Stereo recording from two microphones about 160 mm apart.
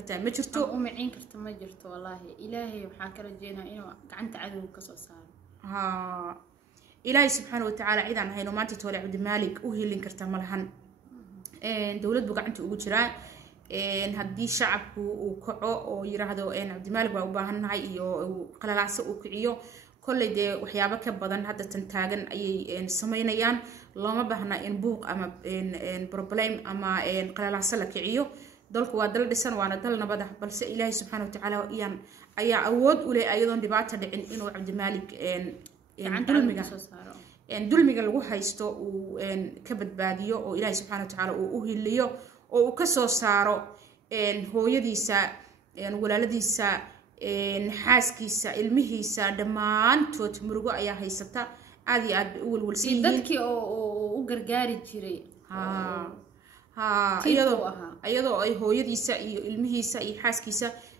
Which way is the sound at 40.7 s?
20° right (ahead or behind).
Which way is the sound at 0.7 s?
10° left (ahead or behind).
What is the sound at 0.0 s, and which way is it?
Speech, 15° right (ahead or behind).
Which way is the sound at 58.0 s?
20° right (ahead or behind).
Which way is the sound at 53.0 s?
10° left (ahead or behind).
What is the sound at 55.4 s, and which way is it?
A woman's voice, 20° right (ahead or behind).